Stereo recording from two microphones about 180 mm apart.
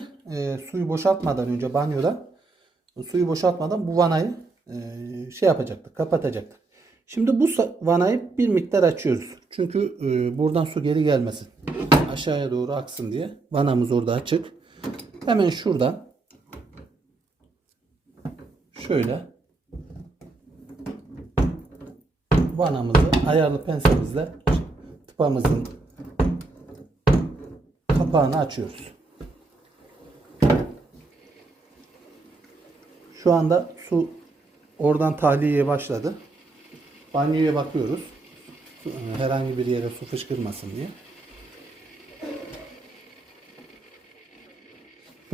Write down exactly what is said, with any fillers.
e, suyu boşaltmadan önce banyoda suyu boşaltmadan bu vanayı e, şey yapacaktık, kapatacaktık. Şimdi bu vanayı bir miktar açıyoruz. Çünkü e, buradan su geri gelmesin. Aşağıya doğru aksın diye. Vanamız orada açık. Hemen şuradan şöyle vanamızı ayarlı pensemizle tıpamızın kapağını açıyoruz. Şu anda su oradan tahliyeye başladı. Banyoya bakıyoruz. Herhangi bir yere su fışkırmasın diye.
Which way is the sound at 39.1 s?
30° right (ahead or behind).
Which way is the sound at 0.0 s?
20° right (ahead or behind).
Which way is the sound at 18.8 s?
30° right (ahead or behind).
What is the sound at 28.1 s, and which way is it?
Speech, 25° right (ahead or behind).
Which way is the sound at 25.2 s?
25° right (ahead or behind).